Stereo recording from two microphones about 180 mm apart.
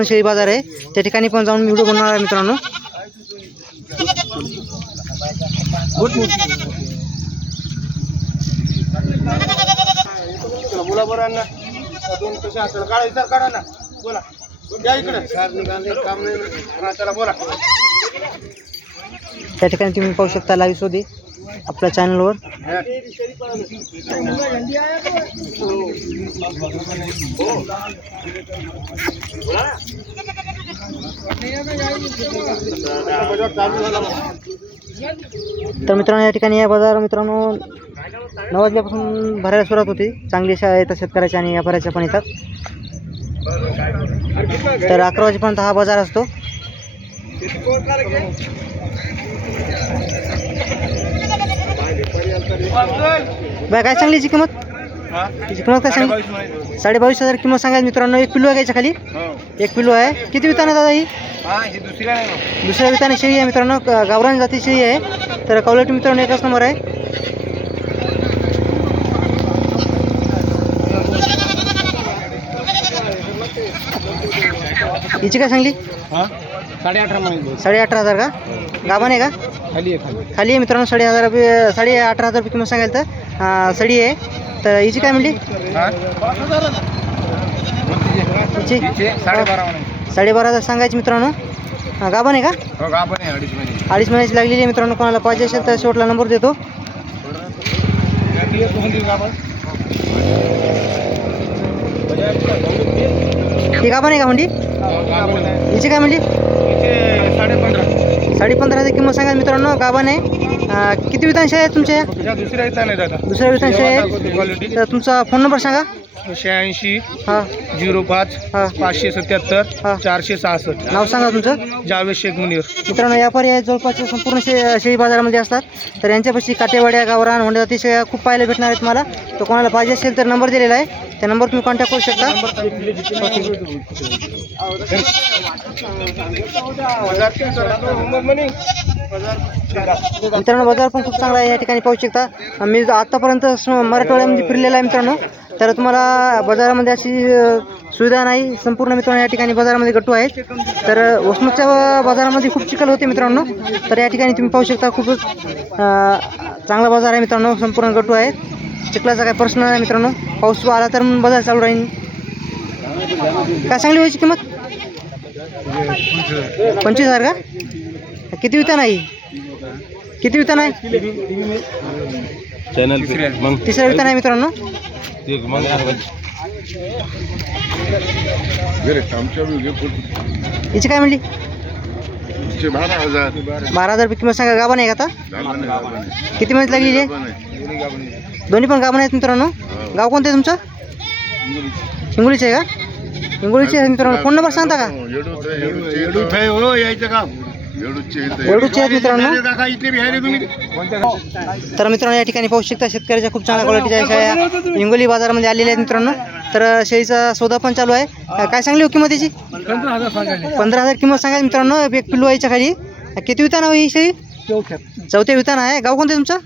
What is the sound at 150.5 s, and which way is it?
Speech, 10° right (ahead or behind).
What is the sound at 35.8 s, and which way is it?
Speech, centre (ahead or behind).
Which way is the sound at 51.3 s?
15° left (ahead or behind).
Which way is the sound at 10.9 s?
10° left (ahead or behind).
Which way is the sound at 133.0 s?
35° left (ahead or behind).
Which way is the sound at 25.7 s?
75° left (ahead or behind).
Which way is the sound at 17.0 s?
5° left (ahead or behind).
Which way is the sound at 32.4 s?
50° left (ahead or behind).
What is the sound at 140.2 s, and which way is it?
Speech, 30° left (ahead or behind).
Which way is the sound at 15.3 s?
35° left (ahead or behind).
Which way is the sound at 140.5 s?
10° left (ahead or behind).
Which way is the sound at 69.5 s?
30° right (ahead or behind).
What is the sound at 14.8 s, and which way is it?
A man's voice, 15° left (ahead or behind).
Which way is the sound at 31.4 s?
65° left (ahead or behind).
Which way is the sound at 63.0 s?
Centre (ahead or behind).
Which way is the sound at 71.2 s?
Centre (ahead or behind).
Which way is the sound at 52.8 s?
25° left (ahead or behind).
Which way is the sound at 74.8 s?
10° left (ahead or behind).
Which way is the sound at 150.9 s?
5° left (ahead or behind).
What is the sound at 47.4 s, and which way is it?
Speech, 60° left (ahead or behind).